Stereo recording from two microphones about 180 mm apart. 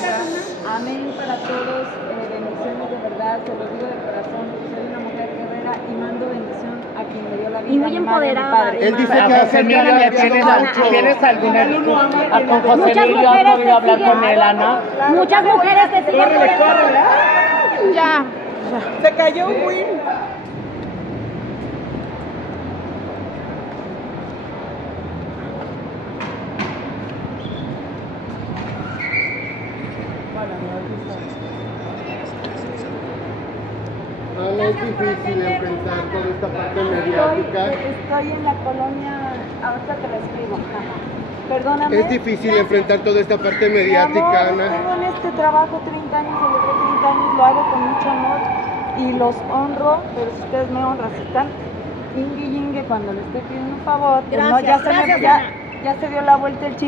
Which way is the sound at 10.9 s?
50° left (ahead or behind).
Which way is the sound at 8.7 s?
55° left (ahead or behind).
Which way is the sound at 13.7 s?
35° left (ahead or behind).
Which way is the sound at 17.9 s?
5° left (ahead or behind).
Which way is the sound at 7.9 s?
10° right (ahead or behind).